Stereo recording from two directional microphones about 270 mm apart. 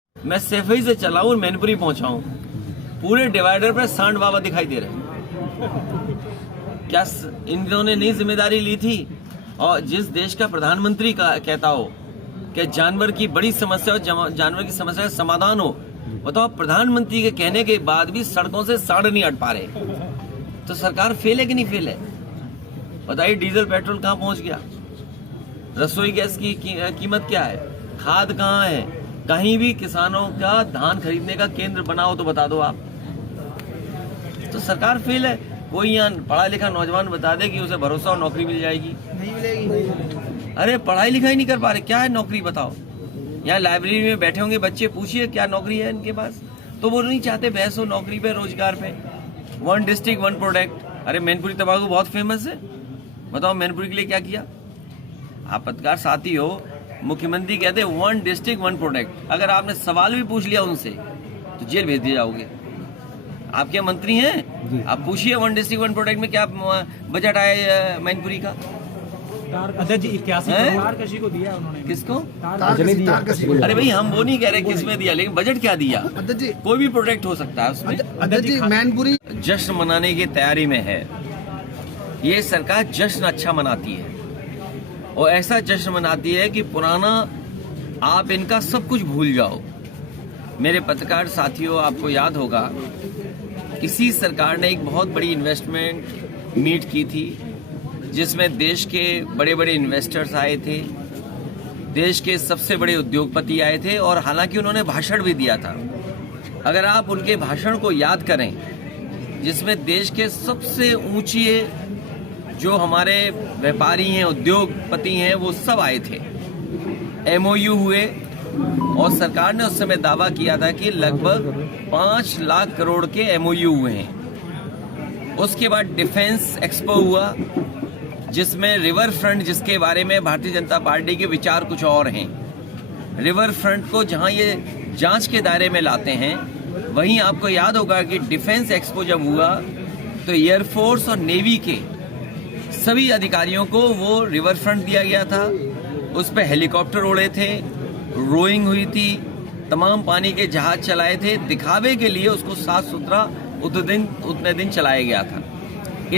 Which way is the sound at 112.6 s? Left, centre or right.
Left.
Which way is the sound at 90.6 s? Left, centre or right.
Left.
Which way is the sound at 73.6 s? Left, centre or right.
Left.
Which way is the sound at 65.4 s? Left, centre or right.
Left.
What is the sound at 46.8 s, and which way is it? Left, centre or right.
A man's voice, left.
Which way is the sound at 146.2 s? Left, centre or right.
Left.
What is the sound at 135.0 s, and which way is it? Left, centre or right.
Speech, left.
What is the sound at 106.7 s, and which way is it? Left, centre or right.
A man's voice, left.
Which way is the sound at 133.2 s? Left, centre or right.
Left.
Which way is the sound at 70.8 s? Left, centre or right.
Left.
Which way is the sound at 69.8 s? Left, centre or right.
Left.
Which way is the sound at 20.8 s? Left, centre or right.
Left.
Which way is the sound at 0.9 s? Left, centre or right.
Left.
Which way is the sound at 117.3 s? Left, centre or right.
Left.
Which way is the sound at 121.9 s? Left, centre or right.
Left.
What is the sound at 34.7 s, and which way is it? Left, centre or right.
A man's voice, left.